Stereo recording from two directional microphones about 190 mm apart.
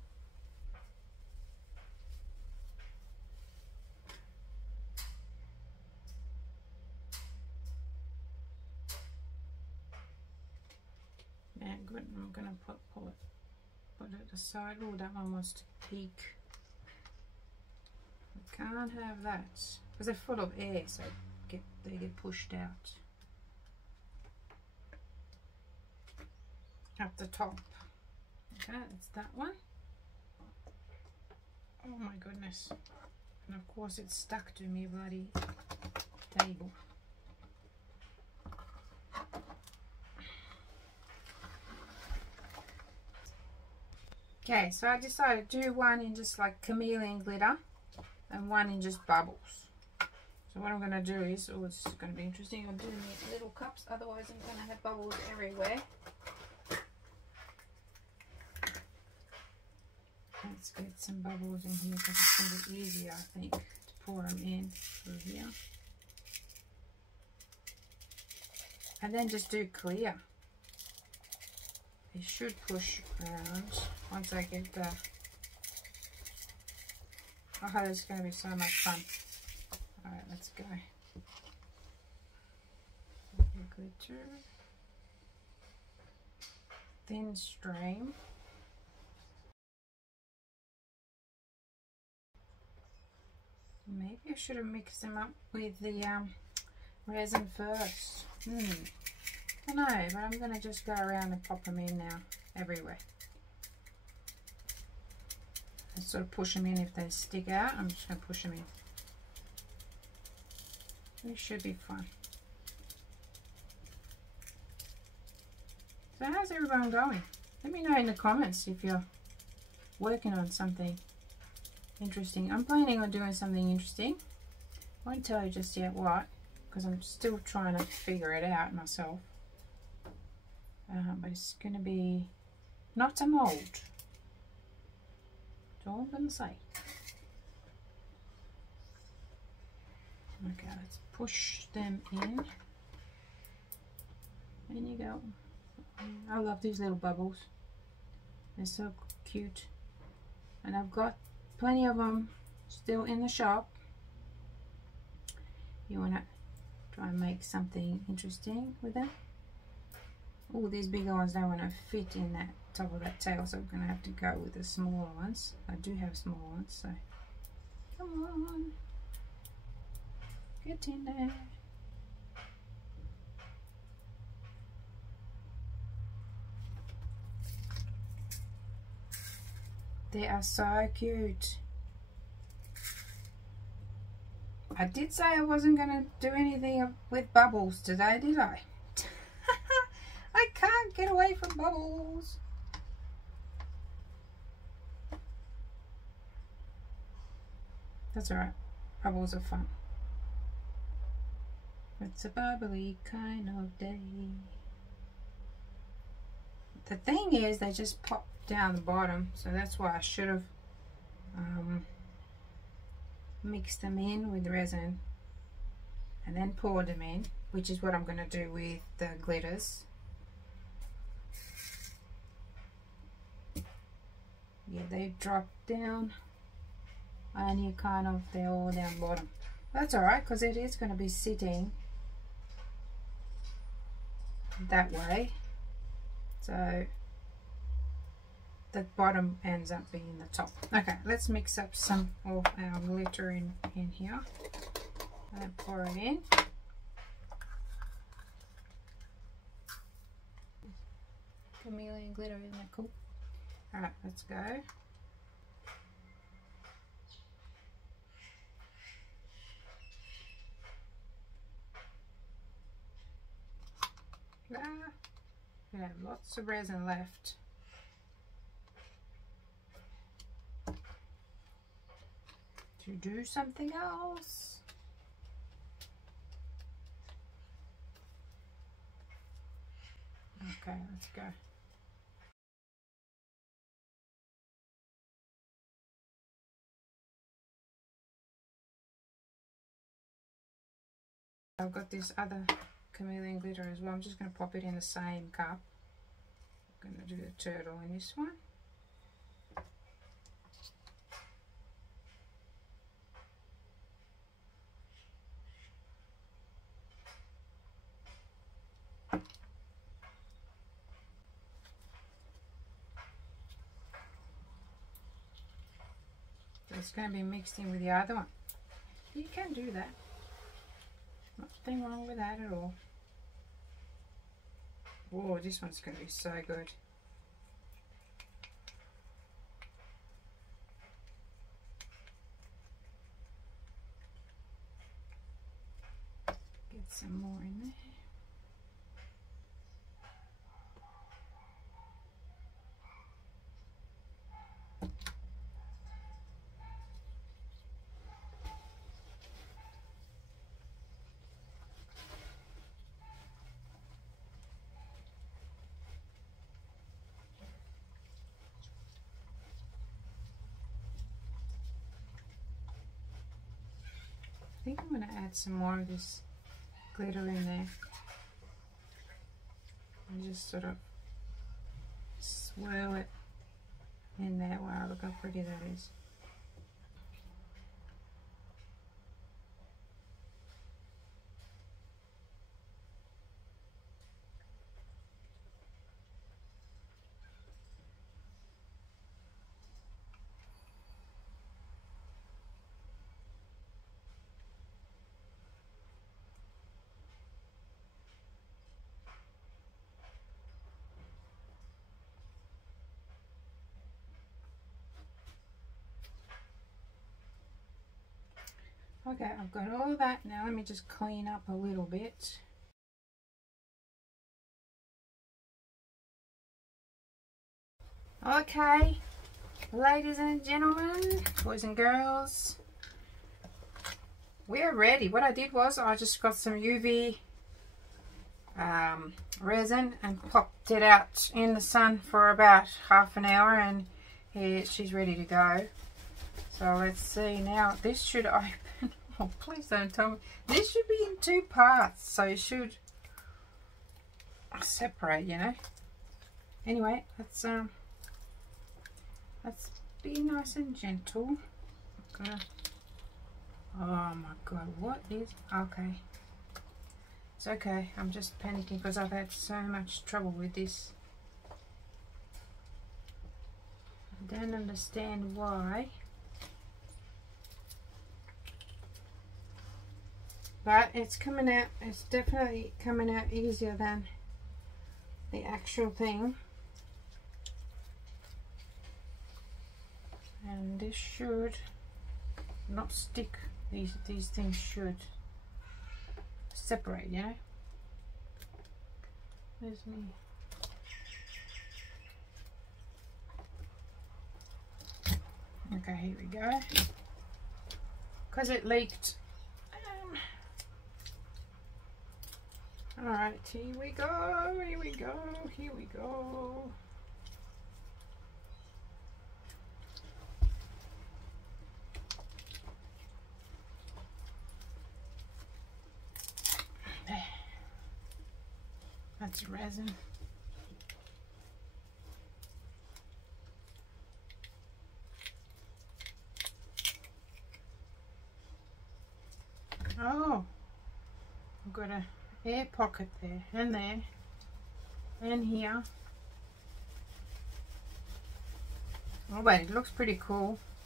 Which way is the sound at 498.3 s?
10° right (ahead or behind).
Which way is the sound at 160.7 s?
15° right (ahead or behind).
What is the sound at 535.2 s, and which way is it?
Speech, 10° right (ahead or behind).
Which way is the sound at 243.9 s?
10° right (ahead or behind).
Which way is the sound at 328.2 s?
10° right (ahead or behind).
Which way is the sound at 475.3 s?
10° right (ahead or behind).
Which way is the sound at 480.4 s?
10° right (ahead or behind).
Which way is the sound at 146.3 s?
10° right (ahead or behind).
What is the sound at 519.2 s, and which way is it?
Speech, 10° right (ahead or behind).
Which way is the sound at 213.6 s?
10° right (ahead or behind).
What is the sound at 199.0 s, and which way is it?
Speech, 15° right (ahead or behind).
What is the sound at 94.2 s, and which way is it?
Speech, 10° right (ahead or behind).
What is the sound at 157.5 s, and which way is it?
A woman's voice, 15° right (ahead or behind).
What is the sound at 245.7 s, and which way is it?
Speech, 10° right (ahead or behind).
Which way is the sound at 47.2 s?
10° right (ahead or behind).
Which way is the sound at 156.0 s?
10° right (ahead or behind).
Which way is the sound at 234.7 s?
15° right (ahead or behind).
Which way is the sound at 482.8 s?
10° right (ahead or behind).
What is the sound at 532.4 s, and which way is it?
Speech, 10° right (ahead or behind).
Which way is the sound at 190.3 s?
15° right (ahead or behind).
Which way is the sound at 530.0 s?
10° right (ahead or behind).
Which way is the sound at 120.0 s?
15° right (ahead or behind).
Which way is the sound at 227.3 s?
10° right (ahead or behind).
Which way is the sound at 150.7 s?
10° right (ahead or behind).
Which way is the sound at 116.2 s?
10° right (ahead or behind).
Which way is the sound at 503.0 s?
10° right (ahead or behind).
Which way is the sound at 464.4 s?
5° right (ahead or behind).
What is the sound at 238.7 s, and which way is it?
Speech, 15° right (ahead or behind).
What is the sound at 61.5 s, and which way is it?
Cutlery, 10° right (ahead or behind).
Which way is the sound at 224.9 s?
15° right (ahead or behind).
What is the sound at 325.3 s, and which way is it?
Speech, 10° right (ahead or behind).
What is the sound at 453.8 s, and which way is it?
Speech, 10° right (ahead or behind).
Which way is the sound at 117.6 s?
15° right (ahead or behind).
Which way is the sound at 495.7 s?
10° right (ahead or behind).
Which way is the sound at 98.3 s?
10° right (ahead or behind).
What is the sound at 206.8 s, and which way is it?
Speech, 15° right (ahead or behind).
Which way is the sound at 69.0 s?
10° right (ahead or behind).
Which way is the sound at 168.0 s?
5° right (ahead or behind).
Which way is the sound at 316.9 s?
10° right (ahead or behind).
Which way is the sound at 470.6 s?
10° right (ahead or behind).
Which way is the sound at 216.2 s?
10° right (ahead or behind).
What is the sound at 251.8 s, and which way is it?
Speech, 15° right (ahead or behind).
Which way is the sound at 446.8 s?
10° right (ahead or behind).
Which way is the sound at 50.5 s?
10° right (ahead or behind).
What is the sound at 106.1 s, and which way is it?
Speech, 10° right (ahead or behind).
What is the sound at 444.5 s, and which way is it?
Speech, 10° right (ahead or behind).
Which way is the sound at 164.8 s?
15° right (ahead or behind).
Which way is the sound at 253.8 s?
10° right (ahead or behind).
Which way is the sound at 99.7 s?
15° right (ahead or behind).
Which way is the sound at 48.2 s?
10° right (ahead or behind).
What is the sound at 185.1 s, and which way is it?
Speech, 15° right (ahead or behind).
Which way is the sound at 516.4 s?
10° right (ahead or behind).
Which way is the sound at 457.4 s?
10° right (ahead or behind).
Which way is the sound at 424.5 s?
10° right (ahead or behind).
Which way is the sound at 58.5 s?
15° left (ahead or behind).